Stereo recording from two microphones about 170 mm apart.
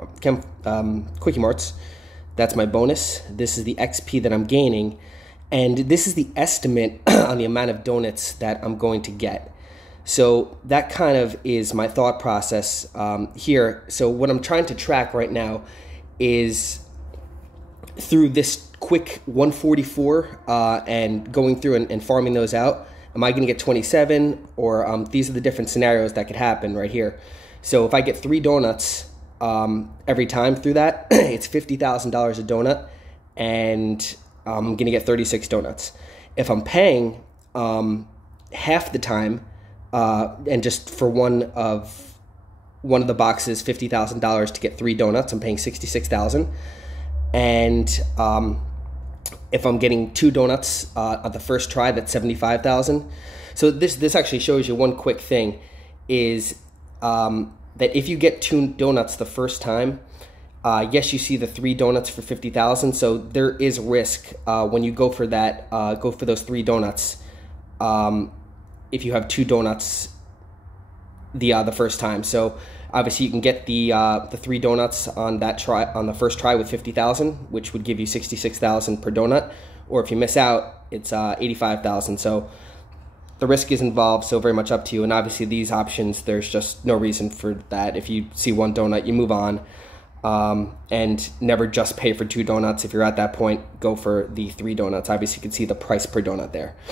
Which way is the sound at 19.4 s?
Centre (ahead or behind).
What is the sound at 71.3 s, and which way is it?
Speech, 5° right (ahead or behind).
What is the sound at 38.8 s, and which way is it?
Speech, centre (ahead or behind).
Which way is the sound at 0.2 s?
Centre (ahead or behind).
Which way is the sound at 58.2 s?
5° right (ahead or behind).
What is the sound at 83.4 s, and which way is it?
Speech, 5° right (ahead or behind).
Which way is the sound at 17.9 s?
Centre (ahead or behind).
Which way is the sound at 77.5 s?
5° right (ahead or behind).